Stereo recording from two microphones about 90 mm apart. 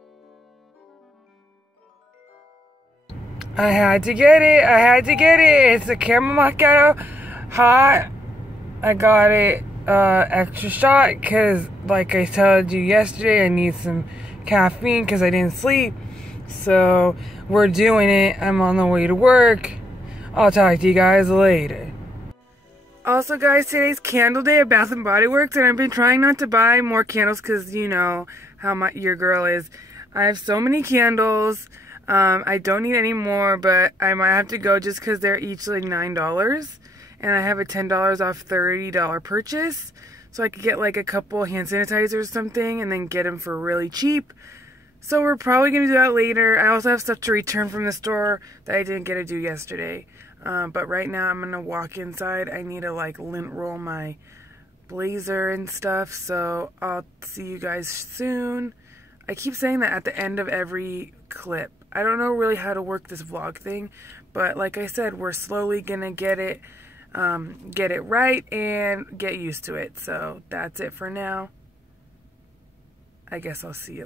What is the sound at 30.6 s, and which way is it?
Speech, 30° right (ahead or behind).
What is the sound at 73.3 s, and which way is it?
Speech, 25° right (ahead or behind).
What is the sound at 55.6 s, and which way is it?
Speech, 30° right (ahead or behind).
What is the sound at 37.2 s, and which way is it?
Speech, 40° right (ahead or behind).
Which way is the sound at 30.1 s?
50° right (ahead or behind).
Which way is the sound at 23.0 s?
30° right (ahead or behind).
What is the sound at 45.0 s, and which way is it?
Speech, 35° right (ahead or behind).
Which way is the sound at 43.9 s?
45° right (ahead or behind).